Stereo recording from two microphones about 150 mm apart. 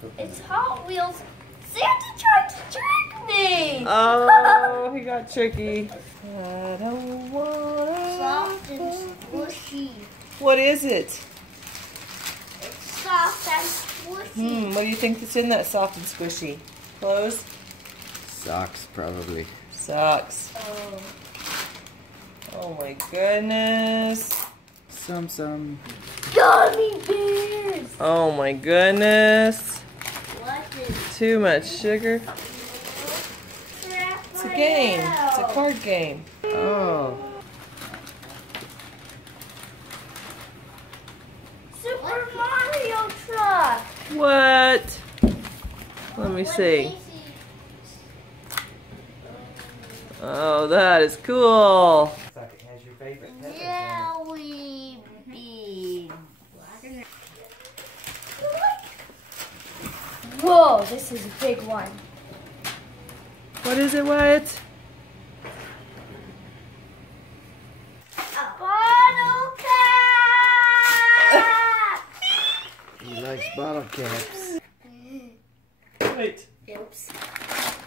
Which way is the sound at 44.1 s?
10° right (ahead or behind).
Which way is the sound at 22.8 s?
60° right (ahead or behind).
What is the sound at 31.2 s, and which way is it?
Speech, centre (ahead or behind).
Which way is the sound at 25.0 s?
30° left (ahead or behind).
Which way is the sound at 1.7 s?
5° right (ahead or behind).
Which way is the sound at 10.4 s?
55° right (ahead or behind).